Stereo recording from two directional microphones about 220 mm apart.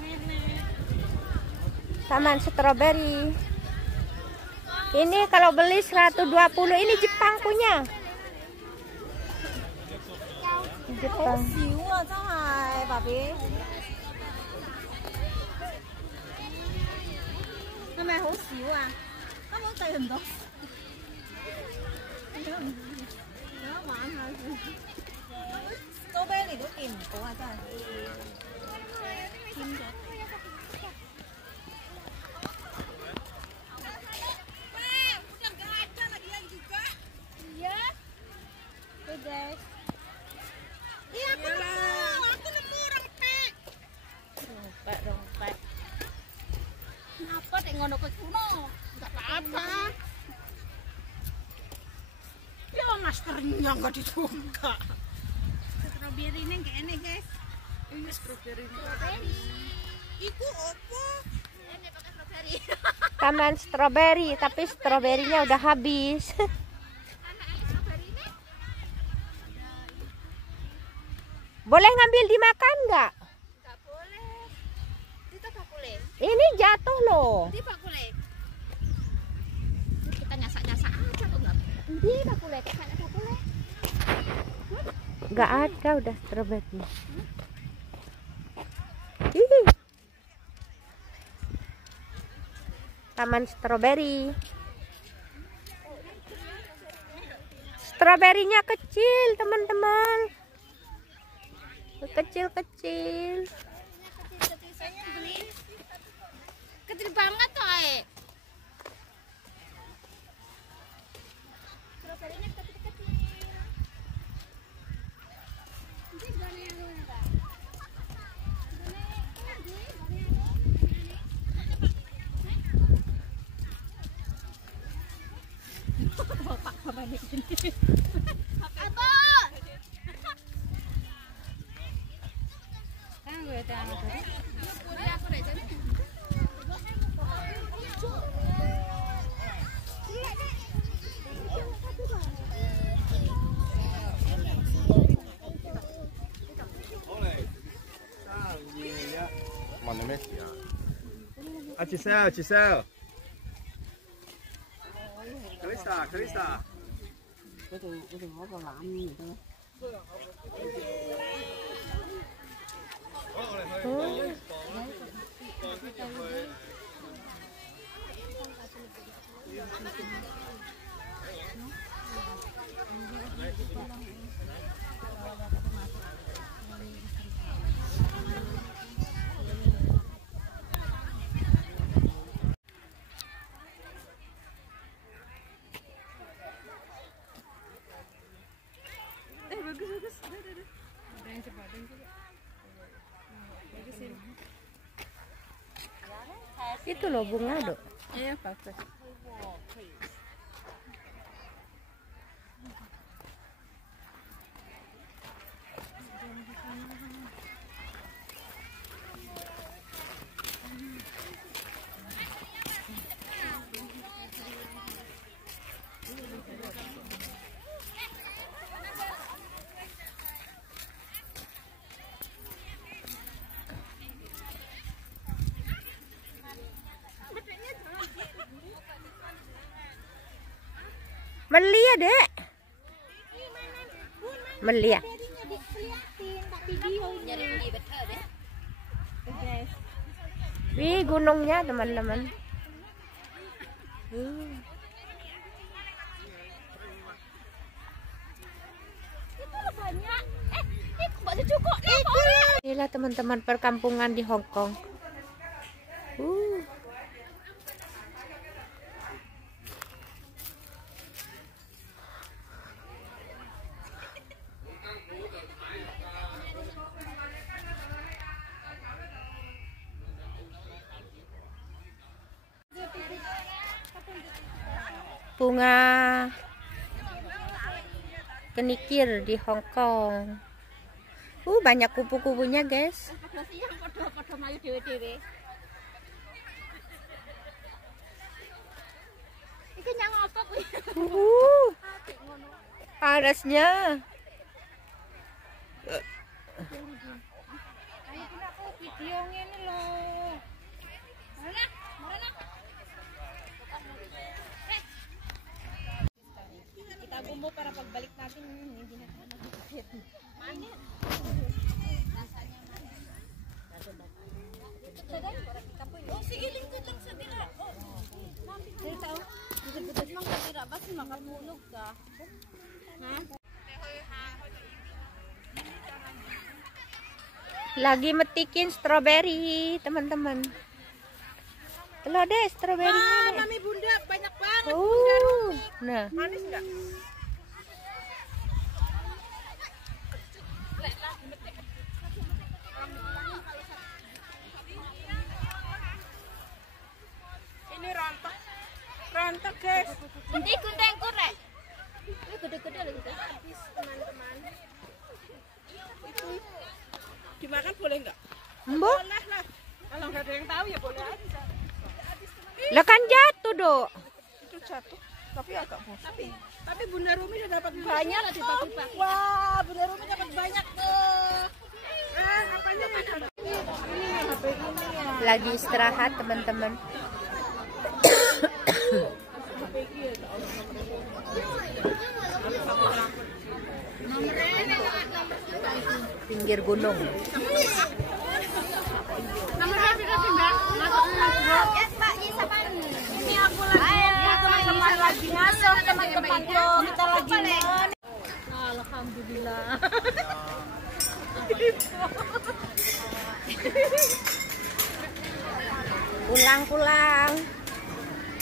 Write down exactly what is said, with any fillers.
Taman stroberi. Ini kalau beli seratus dua puluh, ini Jepang punya. Jepang. Guys. Iya, aku nemu, aku nemu rempek. Rempek, rempek. Kenapa tek ngono kowe kuno? Enggak apa-apa. Ya masternya enggak dibuka. Strawberry ini enggak enak, guys. Ini strawberry. Strawberry. Iku opo? Ini pakai strawberry. Taman strawberry, tapi stroberinya udah habis. Boleh ngambil dimakan nggak? Nggak boleh. Itu bakule. Ini jatuh loh. Ini bakule. Kita nyasak-nyasak aja kok nggak? Ini bakule, kayak bakule. Nggak ada udah strawberry. Hmm? Ih. Taman strawberry. Stroberinya kecil, teman-teman. Kecil-kecil. Kecil banget toh. Stroberinya kecil-kecil. Bapak apa ini? Apa? Ah, Giselle, Giselle. Kalista, Kalista. Cái gì, cái gì nó vào làm gì đó. Eh bagus bagus, ada ada. Ada yang cepat, ada yang cepat. Itu loh bunga dok. Iya bagus. มันเลียdekมันเลียwih gunungnya teman-teman. hmm. Inilah teman-teman perkampungan di Hong Kong. uh. Bunga kenikir di Hong Kong. Uh, banyak kupu-kupunya, guys. Uh, parasnya. Gumbo para pagbalik natin hindi na tayo magkakit. Manit. Nasanya man. Oh, sige, lingkod lang sa tira. Oh. Sige tao. Lingkod lang sa tira. Basta makapulog ka. Ha? Lagi metikin strawberry, teman-teman. Lo deh strawberry. Ah, mami bunda banyak banget. Oh, bunda. Nah. Manis enggak? Ini rontok. Rontok, guys. Nanti kunteng korek. Ini gede-gede lagi, guys. Habis, teman-teman. Itu dimakan boleh enggak? Boleh lah. Kalau enggak ada yang tahu ya boleh aja. Lah kan jatuh, Dok. Itu jatuh, tapi agak bos. Tapi, tapi Bunda Rumi udah dapat banyak tiba-tiba. Wah, Bunda Rumi dapat banyak tuh. Eh, apanya yang ada? Ini H P ini ya. Lagi istirahat, teman-teman. Pinggir gunung. Ini aku lagi teman-teman lagi ngasuh teman-teman tuh kita lagi. Alhamdulillah. Pulang-pulang.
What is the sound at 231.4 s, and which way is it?
Speech, 10° left (ahead or behind).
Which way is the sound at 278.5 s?
5° left (ahead or behind).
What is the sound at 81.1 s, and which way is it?
Duck, 30° left (ahead or behind).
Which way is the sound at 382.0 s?
55° left (ahead or behind).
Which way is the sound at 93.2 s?
Centre (ahead or behind).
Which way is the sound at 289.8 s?
50° right (ahead or behind).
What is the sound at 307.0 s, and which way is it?
Speech, 30° left (ahead or behind).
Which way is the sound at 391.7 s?
10° right (ahead or behind).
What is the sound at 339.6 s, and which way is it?
Run, 50° right (ahead or behind).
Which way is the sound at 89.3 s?
10° left (ahead or behind).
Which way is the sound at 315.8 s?
25° left (ahead or behind).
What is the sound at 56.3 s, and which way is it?
Speech, 50° left (ahead or behind).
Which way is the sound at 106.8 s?
50° left (ahead or behind).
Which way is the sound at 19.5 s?
55° right (ahead or behind).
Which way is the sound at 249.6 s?
20° right (ahead or behind).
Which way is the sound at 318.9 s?
20° right (ahead or behind).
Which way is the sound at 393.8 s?
10° right (ahead or behind).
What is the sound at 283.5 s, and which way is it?
Speech, 50° right (ahead or behind).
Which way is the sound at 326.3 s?
30° right (ahead or behind).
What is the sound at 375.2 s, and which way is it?
A woman's voice, 10° left (ahead or behind).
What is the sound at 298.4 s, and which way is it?
Speech, 25° right (ahead or behind).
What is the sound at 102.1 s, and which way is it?
Speech, centre (ahead or behind).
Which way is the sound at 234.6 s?
10° left (ahead or behind).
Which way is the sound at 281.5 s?
10° left (ahead or behind).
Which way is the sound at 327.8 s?
Centre (ahead or behind).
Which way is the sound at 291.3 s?
10° left (ahead or behind).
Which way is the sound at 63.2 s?
5° right (ahead or behind).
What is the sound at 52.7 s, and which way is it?
Speech, 65° left (ahead or behind).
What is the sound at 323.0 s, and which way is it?
Speech, 35° right (ahead or behind).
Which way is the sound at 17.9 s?
45° right (ahead or behind).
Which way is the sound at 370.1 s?
35° left (ahead or behind).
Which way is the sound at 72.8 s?
20° right (ahead or behind).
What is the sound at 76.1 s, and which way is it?
Speech, 35° right (ahead or behind).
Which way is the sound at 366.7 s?
55° left (ahead or behind).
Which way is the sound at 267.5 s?
50° left (ahead or behind).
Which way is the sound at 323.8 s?
Centre (ahead or behind).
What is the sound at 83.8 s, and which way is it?
Artillery fire, 30° right (ahead or behind).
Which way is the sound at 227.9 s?
25° right (ahead or behind).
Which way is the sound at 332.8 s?
50° left (ahead or behind).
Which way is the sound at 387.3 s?
45° left (ahead or behind).